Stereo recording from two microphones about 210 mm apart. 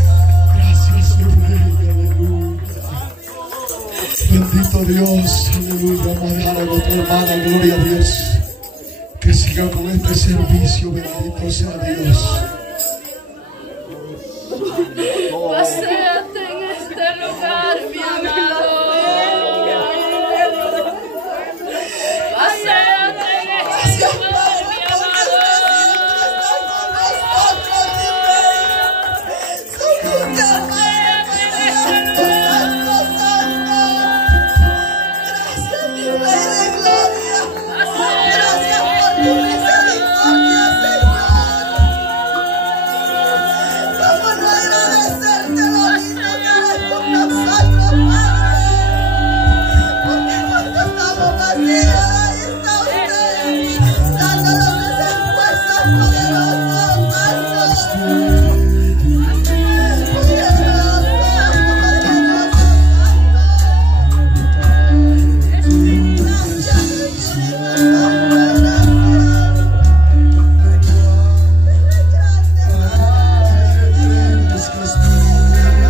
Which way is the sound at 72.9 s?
60° right (ahead or behind).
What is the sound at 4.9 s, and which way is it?
A man's voice, 40° right (ahead or behind).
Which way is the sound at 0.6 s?
40° right (ahead or behind).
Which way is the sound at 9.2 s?
40° right (ahead or behind).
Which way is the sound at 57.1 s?
60° right (ahead or behind).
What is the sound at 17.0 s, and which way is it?
Singing, 40° right (ahead or behind).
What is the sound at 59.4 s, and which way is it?
Music, 60° right (ahead or behind).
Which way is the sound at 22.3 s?
40° right (ahead or behind).